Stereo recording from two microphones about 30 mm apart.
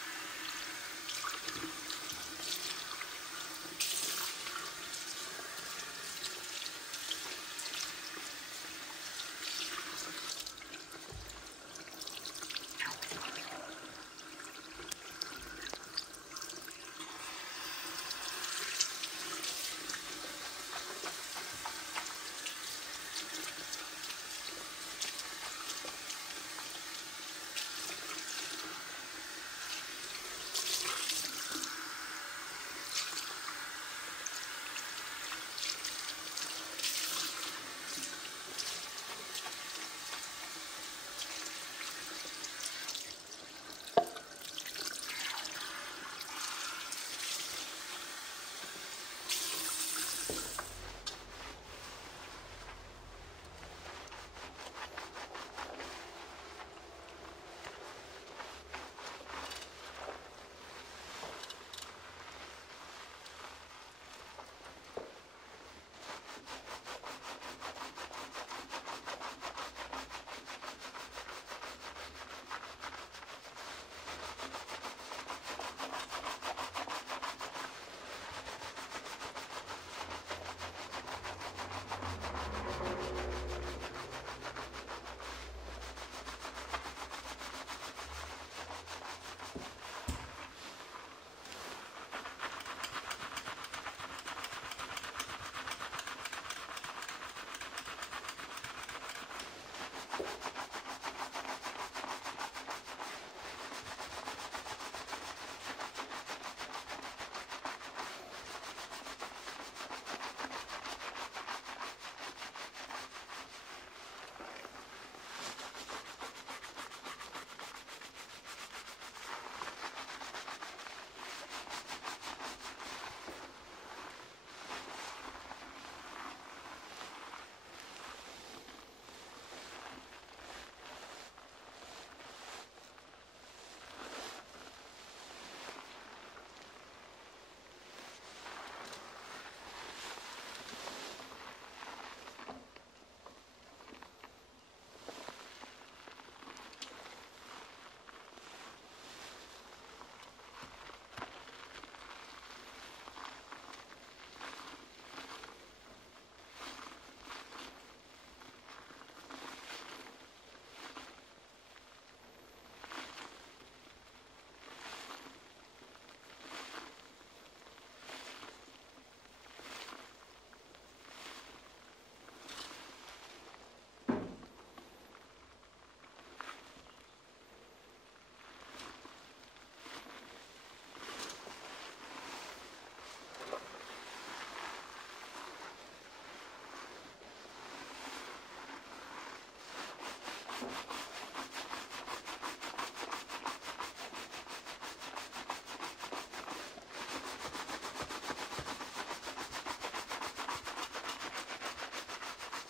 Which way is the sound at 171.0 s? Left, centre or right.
Left.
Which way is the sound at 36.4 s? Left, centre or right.
Centre.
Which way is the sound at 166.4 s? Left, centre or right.
Left.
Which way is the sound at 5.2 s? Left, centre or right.
Centre.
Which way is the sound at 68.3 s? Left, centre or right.
Centre.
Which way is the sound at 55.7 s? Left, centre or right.
Centre.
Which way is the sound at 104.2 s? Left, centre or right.
Centre.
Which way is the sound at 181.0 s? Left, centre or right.
Centre.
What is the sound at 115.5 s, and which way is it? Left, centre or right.
Rub, centre.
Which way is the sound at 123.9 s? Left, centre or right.
Centre.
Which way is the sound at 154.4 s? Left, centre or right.
Left.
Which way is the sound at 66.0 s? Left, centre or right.
Centre.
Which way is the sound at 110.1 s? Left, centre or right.
Centre.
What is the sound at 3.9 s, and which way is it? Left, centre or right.
Water, centre.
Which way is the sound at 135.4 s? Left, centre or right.
Centre.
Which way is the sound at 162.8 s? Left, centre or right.
Left.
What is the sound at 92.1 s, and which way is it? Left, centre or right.
Train, centre.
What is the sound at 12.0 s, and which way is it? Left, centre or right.
Water, centre.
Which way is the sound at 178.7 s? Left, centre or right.
Left.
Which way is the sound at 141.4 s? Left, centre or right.
Left.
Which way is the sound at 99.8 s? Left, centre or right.
Centre.